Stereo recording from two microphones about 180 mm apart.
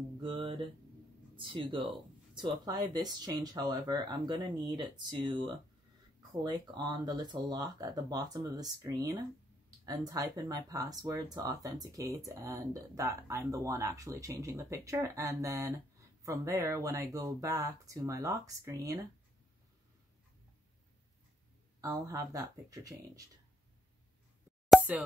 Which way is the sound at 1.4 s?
25° right (ahead or behind).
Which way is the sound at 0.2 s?
30° right (ahead or behind).